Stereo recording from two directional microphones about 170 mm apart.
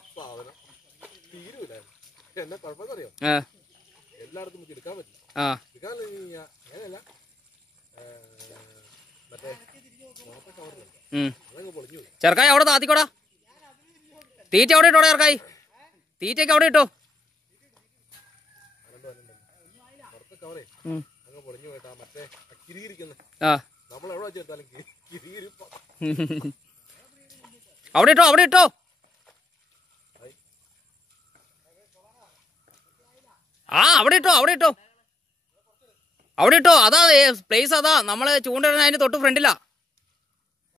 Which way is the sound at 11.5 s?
20° left (ahead or behind).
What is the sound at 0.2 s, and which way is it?
Speech, 25° left (ahead or behind).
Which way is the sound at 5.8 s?
20° left (ahead or behind).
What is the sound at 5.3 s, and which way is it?
Speech, centre (ahead or behind).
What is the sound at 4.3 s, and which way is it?
Speech, 20° left (ahead or behind).